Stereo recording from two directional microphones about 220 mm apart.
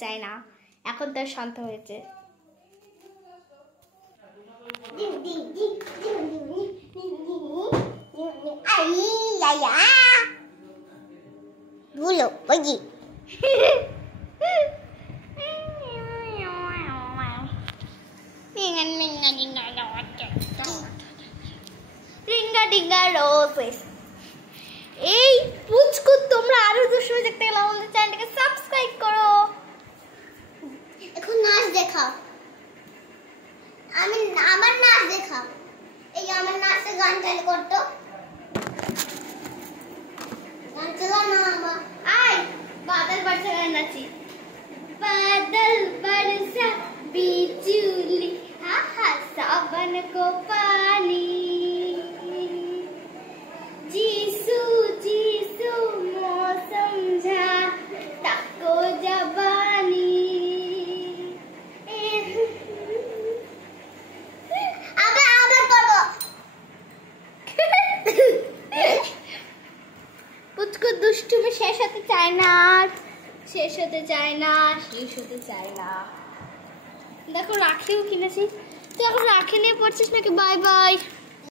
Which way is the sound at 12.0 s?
20° left (ahead or behind).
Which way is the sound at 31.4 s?
20° left (ahead or behind).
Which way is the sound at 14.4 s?
5° left (ahead or behind).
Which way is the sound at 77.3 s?
25° left (ahead or behind).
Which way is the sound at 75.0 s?
20° left (ahead or behind).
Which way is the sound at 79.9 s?
40° left (ahead or behind).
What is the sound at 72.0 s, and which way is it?
Child singing, 15° left (ahead or behind).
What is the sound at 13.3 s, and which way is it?
Laughter, 5° left (ahead or behind).